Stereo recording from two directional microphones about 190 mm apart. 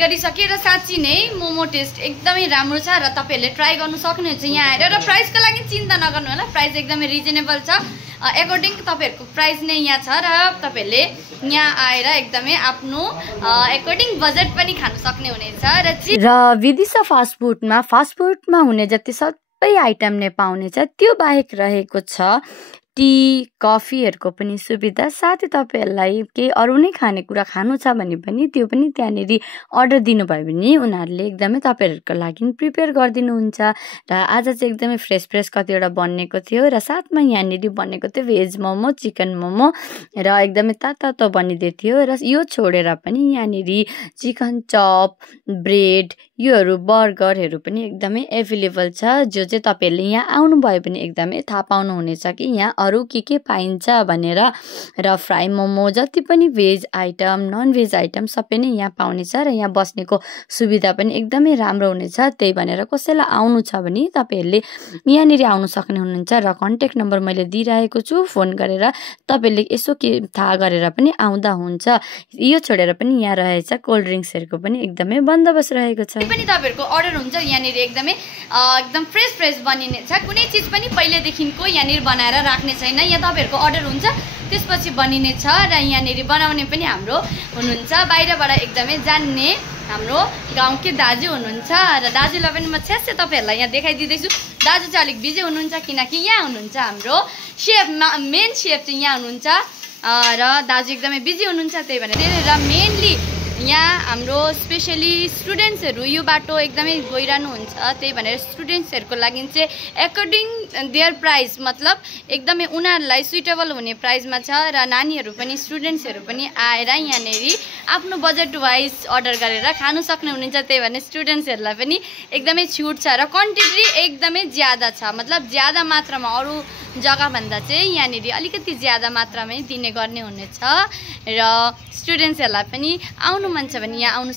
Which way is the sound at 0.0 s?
5° right (ahead or behind).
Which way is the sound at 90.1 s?
5° right (ahead or behind).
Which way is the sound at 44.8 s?
20° left (ahead or behind).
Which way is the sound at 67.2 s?
30° left (ahead or behind).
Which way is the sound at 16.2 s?
15° left (ahead or behind).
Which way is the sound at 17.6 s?
10° left (ahead or behind).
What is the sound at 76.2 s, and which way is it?
A woman's voice, 5° right (ahead or behind).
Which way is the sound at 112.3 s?
5° right (ahead or behind).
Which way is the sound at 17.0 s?
30° left (ahead or behind).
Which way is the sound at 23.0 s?
25° left (ahead or behind).